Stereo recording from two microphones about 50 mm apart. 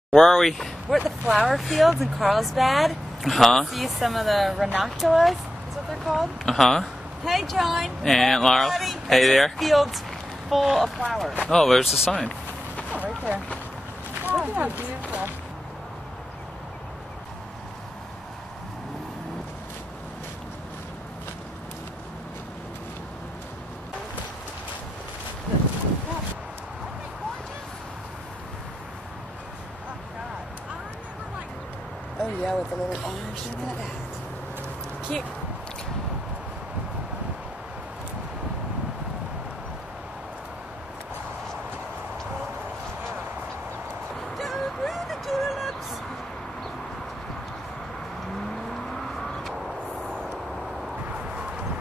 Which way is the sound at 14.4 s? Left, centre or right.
Right.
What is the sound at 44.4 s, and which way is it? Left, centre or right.
Music, centre.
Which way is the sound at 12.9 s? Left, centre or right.
Right.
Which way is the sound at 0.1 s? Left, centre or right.
Centre.